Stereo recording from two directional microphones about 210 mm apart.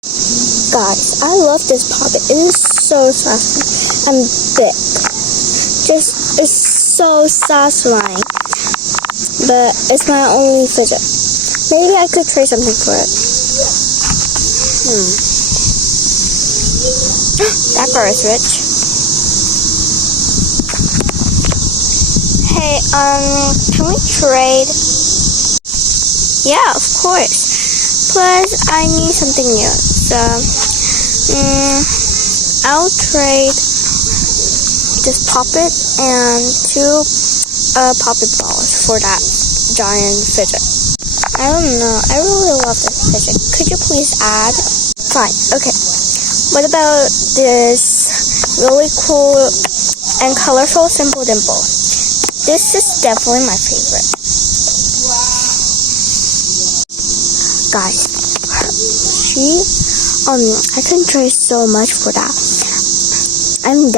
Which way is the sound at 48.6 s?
Centre (ahead or behind).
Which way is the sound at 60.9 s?
25° left (ahead or behind).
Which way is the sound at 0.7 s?
15° right (ahead or behind).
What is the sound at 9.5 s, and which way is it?
Speech, 20° right (ahead or behind).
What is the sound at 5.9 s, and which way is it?
Speech, 25° right (ahead or behind).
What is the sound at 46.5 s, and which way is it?
Speech, 5° left (ahead or behind).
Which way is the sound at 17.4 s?
Centre (ahead or behind).